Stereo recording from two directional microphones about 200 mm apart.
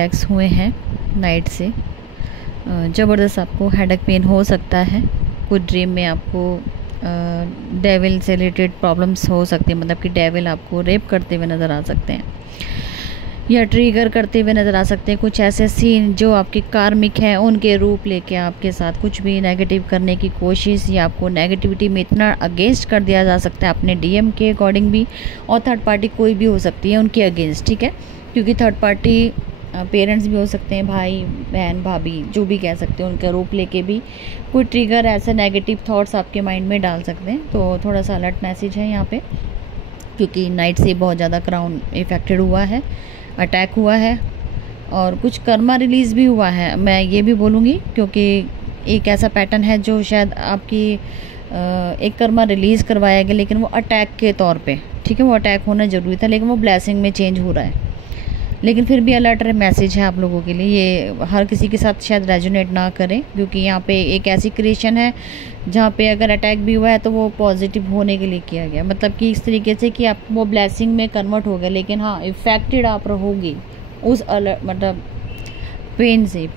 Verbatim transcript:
Relax हुए हैं night से। ज़बरदस्त आपको हेडेक पेन हो सकता है, कुछ ड्रीम में आपको डेविल से रिलेटेड प्रॉब्लम्स हो सकती है, मतलब कि डेविल आपको रेप करते हुए नज़र आ सकते हैं या ट्रिगर करते हुए नज़र आ सकते हैं। कुछ ऐसे सीन जो आपके कार्मिक हैं उनके रूप लेके आपके साथ कुछ भी नेगेटिव करने की कोशिश या आपको नेगेटिविटी में इतना अगेंस्ट कर दिया जा सकता है अपने डीएम के अकॉर्डिंग भी, और थर्ड पार्टी कोई भी हो सकती है उनके अगेंस्ट, ठीक है, क्योंकि थर्ड पार्टी पेरेंट्स भी हो सकते हैं, भाई बहन भाभी जो भी कह सकते हैं, उनका रूप लेके भी कोई ट्रिगर ऐसे नेगेटिव थॉट्स आपके माइंड में डाल सकते हैं। तो थोड़ा सा अलर्ट मैसेज है यहाँ पे, क्योंकि नाइट से बहुत ज़्यादा क्राउन इफेक्टेड हुआ है, अटैक हुआ है और कुछ कर्मा रिलीज़ भी हुआ है, मैं ये भी बोलूँगी, क्योंकि एक ऐसा पैटर्न है जो शायद आपकी एक कर्मा रिलीज़ करवाया गया लेकिन वो अटैक के तौर पे, ठीक है, वो अटैक होना ज़रूरी था लेकिन वो ब्लेसिंग में चेंज हो रहा है। लेकिन फिर भी अलर्ट मैसेज है आप लोगों के लिए, ये हर किसी के साथ शायद रेजोनेट ना करें, क्योंकि यहाँ पे एक ऐसी क्रिएशन है जहाँ पे अगर अटैक भी हुआ है तो वो पॉजिटिव होने के लिए किया गया, मतलब कि इस तरीके से कि आप वो ब्लेसिंग में कन्वर्ट हो गया, लेकिन हाँ इफेक्टेड आप रहोगे उस अलर्ट मतलब पेन से।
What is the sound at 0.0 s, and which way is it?
Speech, 55° right (ahead or behind).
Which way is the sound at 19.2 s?
50° right (ahead or behind).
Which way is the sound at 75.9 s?
40° right (ahead or behind).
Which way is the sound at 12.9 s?
50° right (ahead or behind).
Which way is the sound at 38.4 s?
35° right (ahead or behind).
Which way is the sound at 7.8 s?
50° right (ahead or behind).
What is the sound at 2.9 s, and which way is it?
Speech, 55° right (ahead or behind).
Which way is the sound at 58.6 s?
35° right (ahead or behind).